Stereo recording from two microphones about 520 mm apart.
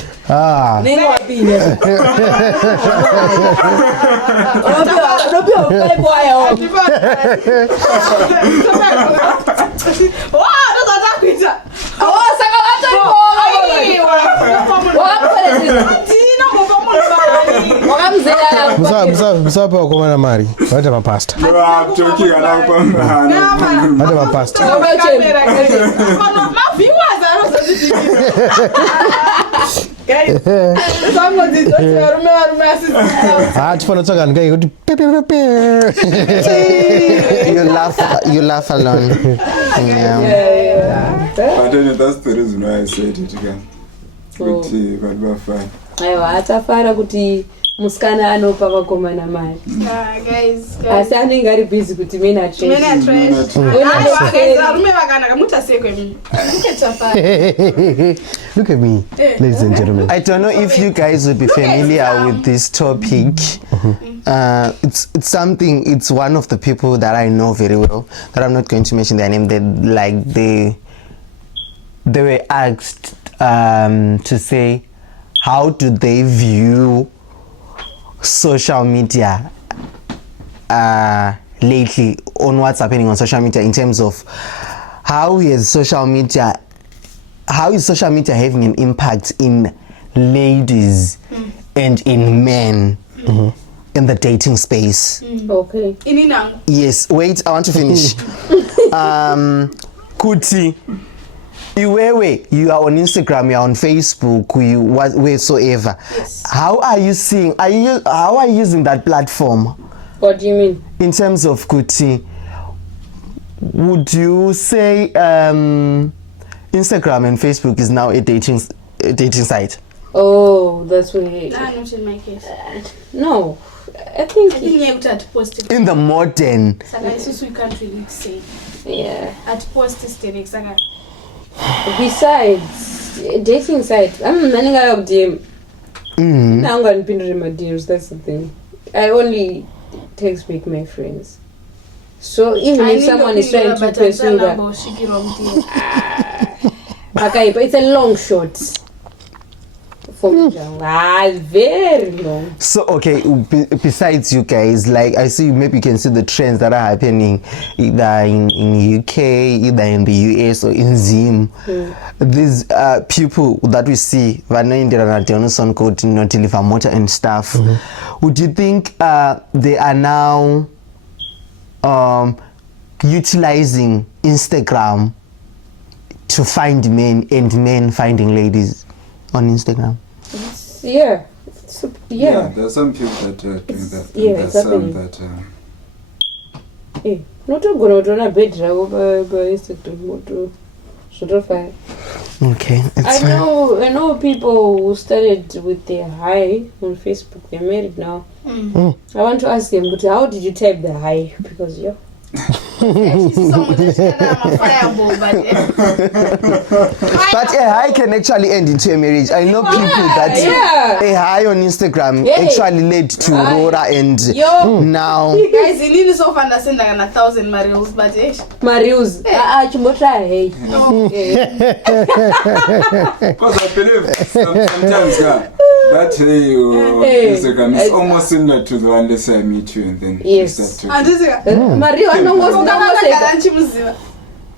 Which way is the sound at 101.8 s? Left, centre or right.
Left.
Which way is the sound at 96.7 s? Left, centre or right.
Left.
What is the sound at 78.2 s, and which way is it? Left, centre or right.
Speech, left.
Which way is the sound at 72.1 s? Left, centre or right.
Left.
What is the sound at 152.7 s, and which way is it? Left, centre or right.
Speech, left.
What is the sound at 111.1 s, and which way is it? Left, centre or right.
Speech, left.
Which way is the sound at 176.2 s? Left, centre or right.
Left.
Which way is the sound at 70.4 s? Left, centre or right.
Left.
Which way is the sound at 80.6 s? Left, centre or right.
Left.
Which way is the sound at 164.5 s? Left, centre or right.
Left.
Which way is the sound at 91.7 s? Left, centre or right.
Left.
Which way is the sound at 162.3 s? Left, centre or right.
Left.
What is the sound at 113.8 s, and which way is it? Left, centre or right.
Speech, left.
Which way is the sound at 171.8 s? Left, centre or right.
Left.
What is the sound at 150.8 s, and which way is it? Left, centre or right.
Speech, centre.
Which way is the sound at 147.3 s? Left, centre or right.
Centre.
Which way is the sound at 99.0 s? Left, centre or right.
Left.